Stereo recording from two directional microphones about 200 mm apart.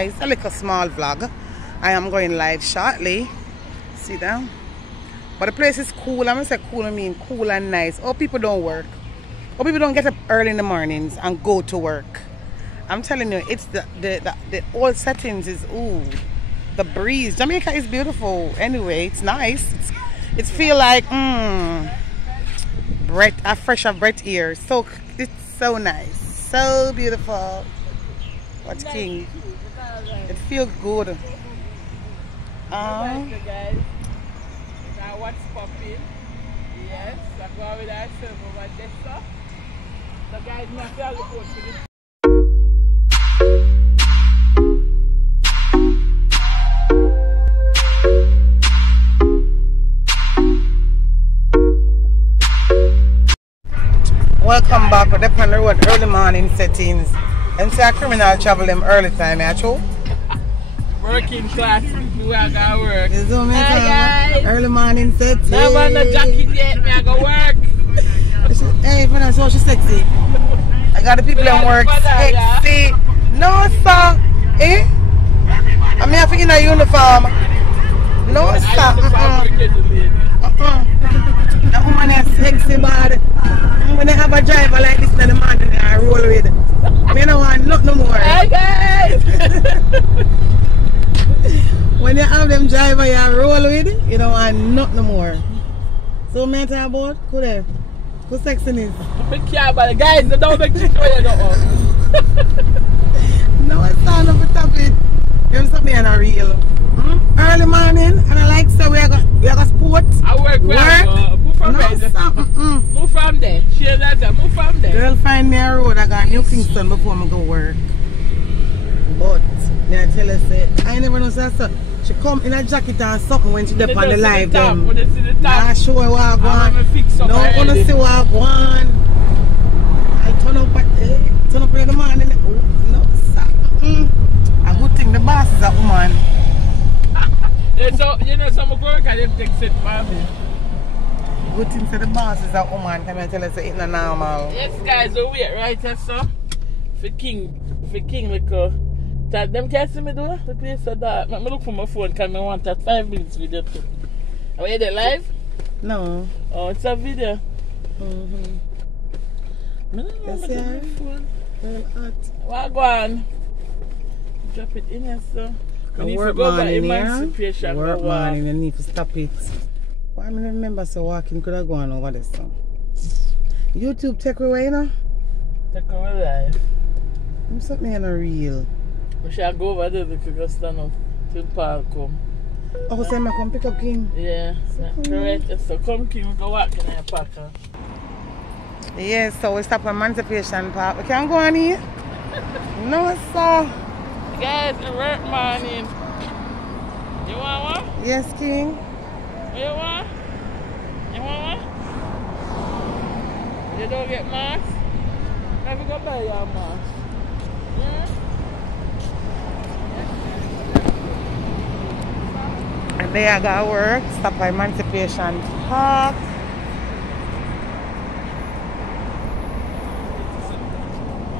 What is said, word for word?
It's a little small vlog. I am going live shortly. See them? But the place is cool. I'm going to say cool, I mean cool and nice. Oh, people don't work. Oh, people don't get up early in the mornings and go to work. I'm telling you, it's the, the, the, the old settings is, ooh, the breeze. Jamaica is beautiful. Anyway, it's nice. It's, it's feel like, mmm, breath, a fresh of breath here. So, it's so nice. So beautiful. What's King? It feels good. Um, now what's popping? Yes, I'm going with that serve over there. The guys not tell the boat for this. Welcome back. We're on the road, early morning settings. And say a criminal travel them early time, actually. Working class people who are going to work. You know, hi guys. Early morning settings. No one no jacket yet, me I go work. Hey, when I saw she sexy. I got the people that work sexy. No, sir. Eh? I mean, I think in a uniform. No, sir. Uh-uh. Uh-uh. That woman is sexy, bad. When they have a driver like this in the morning, I roll with it. I don't want nothing no more. Hey guys! When you have them driver, you roll with it, you don't want nothing no more. So, man, talk about who there? Who sexiness? Big care about the guys, they don't make chicken when you go up. No, it's not enough to top it. Them something in a real. Hmm? Early morning, and I like so we are going to sport. I work with work. Move from no, there. Mm-mm. Move from there. Share that. Move from there. Girl, find me a road. I got New Kingston before I go work. But, I tell her, say, I never know so. She come in a jacket and something when she dip on the live. Them. When they see the top. Nah, show her what I want. No, I'm going to see what I want. I turn up at eh, turn up in the morning. Oh, no, sir. Mm-mm. A good thing the boss is a woman. So, you know, some work and them take set for me. Good thing for the boss is a woman. Can I tell us it's not normal? Yes, guys, so wait, right, yes, sir? For King, for King, little. That them can't see me do the place so dark. Let me look for my phone because I want that five minutes video too. Are you there live? No. Oh, it's a video. Mm-hmm. I don't remember the phone. Well, hot. What go on? Drop it in here, sir. We need to go back emancipation. Work morning, you need to stop it. Why I remember so walking could have gone over this song. YouTube take away, you know? Take away life. I'm something in a reel. We shall go over there to go stand up till Paul come. Oh, so I come pick up King? Yeah. So right, so come King, we go walk in your park. Yes, so we stop at Emancipation Park. We can go on here? No, sir. Guys, it's work morning. You want one? Yes, King. What you want? You want one? You don't get masks? Let me go buy your mask. Yeah? And there I got work. Stop by Emancipation Park.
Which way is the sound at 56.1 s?
10° left (ahead or behind).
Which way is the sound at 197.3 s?
5° right (ahead or behind).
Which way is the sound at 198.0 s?
15° right (ahead or behind).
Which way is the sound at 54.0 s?
5° right (ahead or behind).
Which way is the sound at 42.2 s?
Centre (ahead or behind).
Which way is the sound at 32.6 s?
5° right (ahead or behind).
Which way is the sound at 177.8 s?
15° right (ahead or behind).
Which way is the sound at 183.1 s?
15° right (ahead or behind).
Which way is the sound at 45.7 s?
5° left (ahead or behind).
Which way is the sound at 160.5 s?
20° right (ahead or behind).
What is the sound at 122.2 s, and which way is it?
Speech, 15° right (ahead or behind).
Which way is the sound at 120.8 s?
20° right (ahead or behind).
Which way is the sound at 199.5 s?
5° left (ahead or behind).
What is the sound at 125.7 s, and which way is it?
Speech, 15° right (ahead or behind).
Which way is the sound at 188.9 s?
10° right (ahead or behind).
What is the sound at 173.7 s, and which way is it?
Speech, 15° right (ahead or behind).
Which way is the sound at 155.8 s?
20° right (ahead or behind).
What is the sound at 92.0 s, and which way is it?
A man's voice, 20° right (ahead or behind).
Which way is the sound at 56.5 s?
15° right (ahead or behind).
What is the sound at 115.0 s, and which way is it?
Speech, 10° right (ahead or behind).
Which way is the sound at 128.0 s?
35° right (ahead or behind).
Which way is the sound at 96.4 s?
40° right (ahead or behind).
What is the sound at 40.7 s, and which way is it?
Speech, 5° right (ahead or behind).